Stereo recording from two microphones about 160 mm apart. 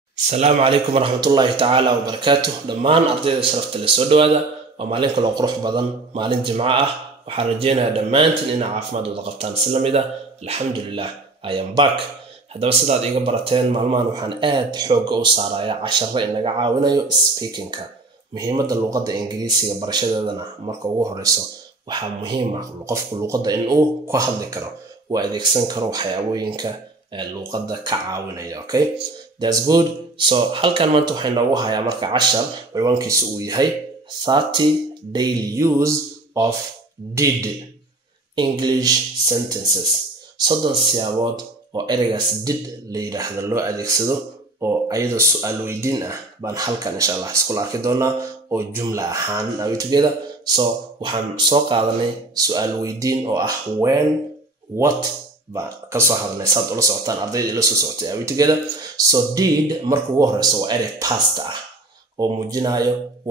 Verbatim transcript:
السلام عليكم ورحمة الله تعالى وبركاته. دمان أرضي سرفت للسودو هذا ومالين كل قروح بدن مالين جماعة وحرجينا دمانتن إن عافماد وضغطان السلام إذا الحمد لله أيام باك. هذا بس هذا إيجا برتين معلمان وحن آد حوج أو صارية عشرة إن جعاونا يو speaking كا مهمة اللغة الإنجليزية برشة ذنا مركو وهرسو وح مهمة لقف اللغة إن أو كهل ذكره وإذا سنكروا حيوين كا اللغة كعاونا أوكي. That's good. So halkan maanta waxaan noogu hayaa marka cashar ciwaankiisu uu yahay thirty daily use of did English sentences. soddon siyaabood oo ereygaas did la yiraahdo loo adeegsado oo ayado su'aal weydiin ah baan halkan insha Allah isku arki doonaa oo jumla ahaan ay together. So waxaan soo qaadanay su'aal weydiin oo ah when, what ba ka soo hadlay sad ula socotaan ardayda ila soo socotay ay together. So did markuu ugu horeyso waa erey past ah oo muujinayo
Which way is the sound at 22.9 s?
20° right (ahead or behind).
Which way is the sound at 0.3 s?
40° right (ahead or behind).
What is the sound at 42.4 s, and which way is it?
Speech, 25° right (ahead or behind).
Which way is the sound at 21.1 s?
20° right (ahead or behind).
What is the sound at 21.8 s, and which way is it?
Speech, 30° right (ahead or behind).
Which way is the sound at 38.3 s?
30° right (ahead or behind).